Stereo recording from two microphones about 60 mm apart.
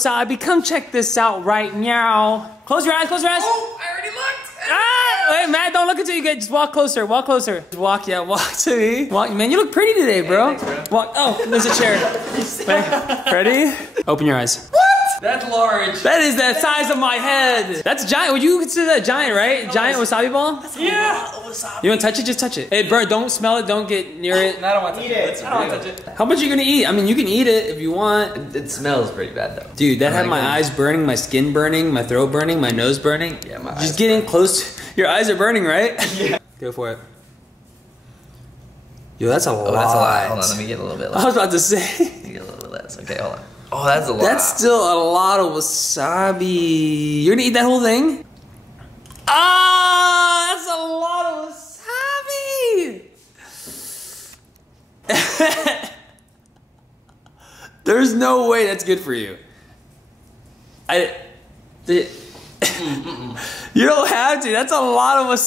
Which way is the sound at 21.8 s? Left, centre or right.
Centre.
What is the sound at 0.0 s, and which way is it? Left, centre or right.
Speech, centre.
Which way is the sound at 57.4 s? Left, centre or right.
Centre.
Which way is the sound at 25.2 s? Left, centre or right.
Centre.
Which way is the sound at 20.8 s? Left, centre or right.
Centre.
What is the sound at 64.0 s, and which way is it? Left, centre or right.
Speech, centre.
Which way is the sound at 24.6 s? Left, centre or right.
Centre.